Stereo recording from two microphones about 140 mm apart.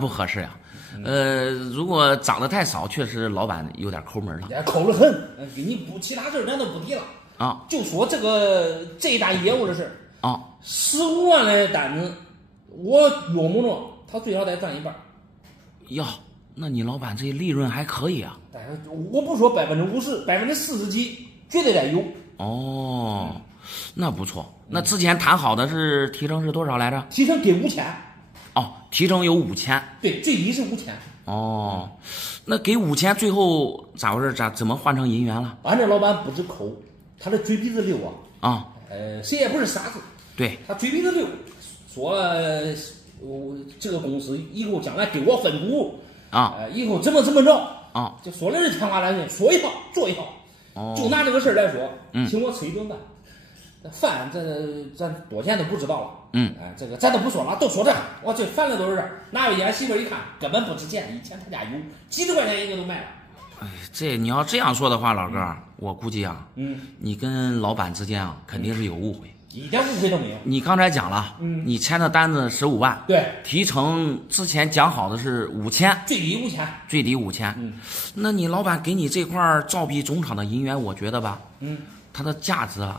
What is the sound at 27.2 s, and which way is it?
A man's voice, 30° right (ahead or behind).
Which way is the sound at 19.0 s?
30° right (ahead or behind).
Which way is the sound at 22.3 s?
10° right (ahead or behind).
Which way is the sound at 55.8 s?
10° right (ahead or behind).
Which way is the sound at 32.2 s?
Centre (ahead or behind).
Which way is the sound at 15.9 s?
10° right (ahead or behind).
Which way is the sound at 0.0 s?
5° right (ahead or behind).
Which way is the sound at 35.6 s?
35° right (ahead or behind).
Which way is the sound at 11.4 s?
35° right (ahead or behind).